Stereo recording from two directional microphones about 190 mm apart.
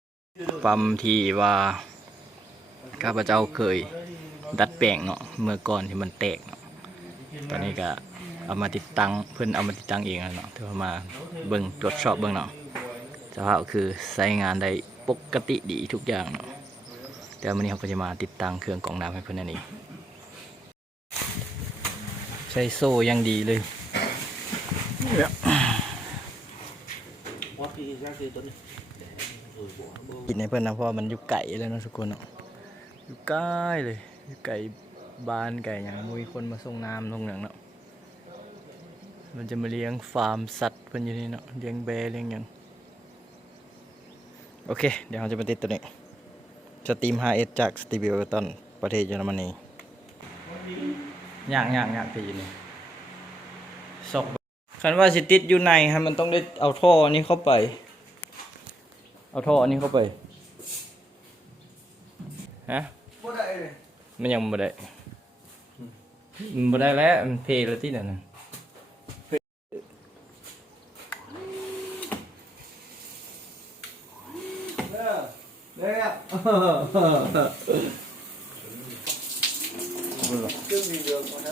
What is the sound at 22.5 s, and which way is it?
Speech, centre (ahead or behind).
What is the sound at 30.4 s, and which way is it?
A man's voice, centre (ahead or behind).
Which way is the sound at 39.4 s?
Centre (ahead or behind).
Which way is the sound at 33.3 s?
5° left (ahead or behind).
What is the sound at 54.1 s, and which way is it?
Speech, 5° left (ahead or behind).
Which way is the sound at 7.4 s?
Centre (ahead or behind).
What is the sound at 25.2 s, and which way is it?
Speech, centre (ahead or behind).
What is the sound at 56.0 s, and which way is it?
Speech, 25° left (ahead or behind).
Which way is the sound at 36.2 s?
15° left (ahead or behind).